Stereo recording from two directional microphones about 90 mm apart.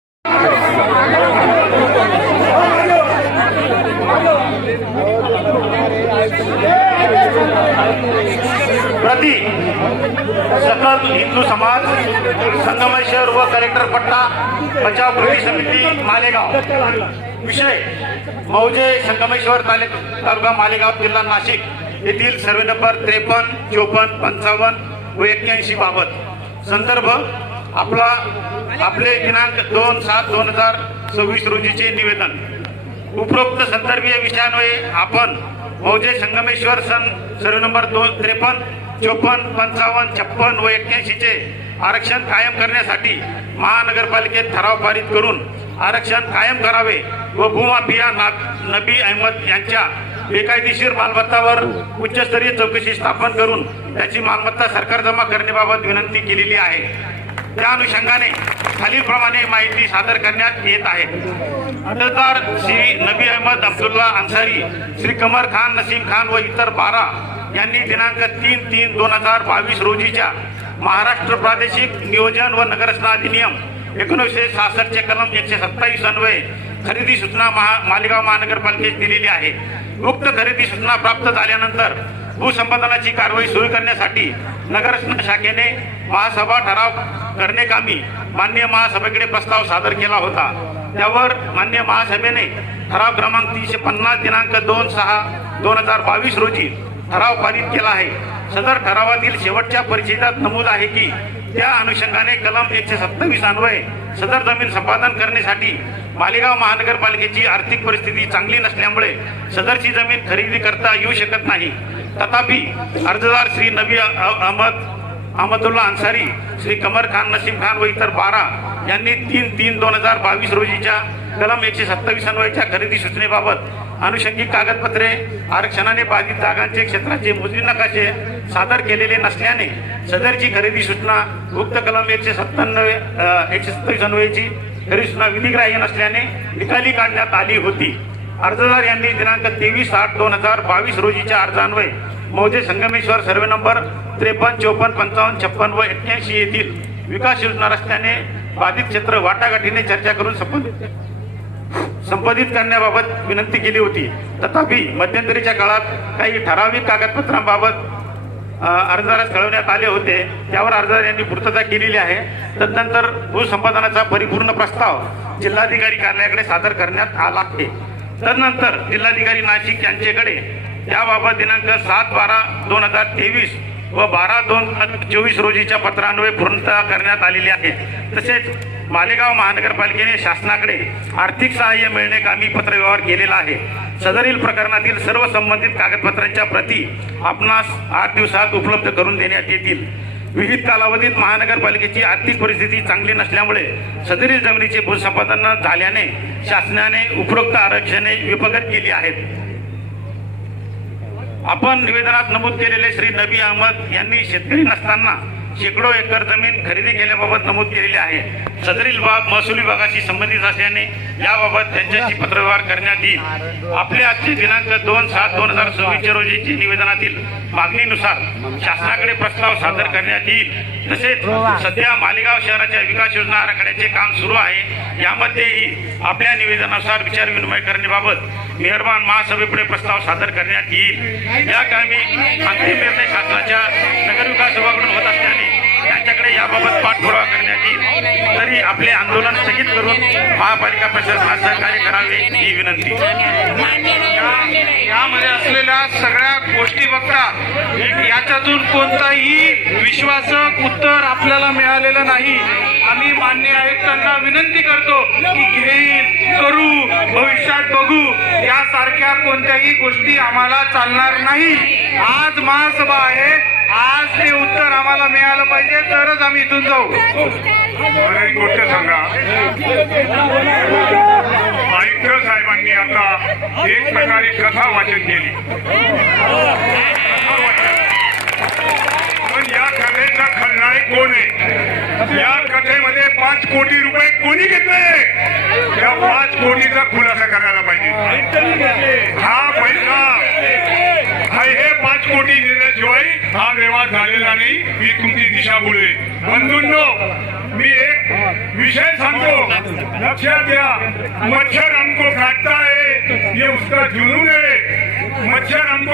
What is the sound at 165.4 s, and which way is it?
A man's voice, 30° left (ahead or behind).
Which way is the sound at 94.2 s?
25° left (ahead or behind).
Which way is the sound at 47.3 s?
30° left (ahead or behind).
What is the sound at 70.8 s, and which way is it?
A man's voice, 25° left (ahead or behind).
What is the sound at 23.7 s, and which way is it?
A man's voice, 30° left (ahead or behind).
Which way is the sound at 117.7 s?
25° left (ahead or behind).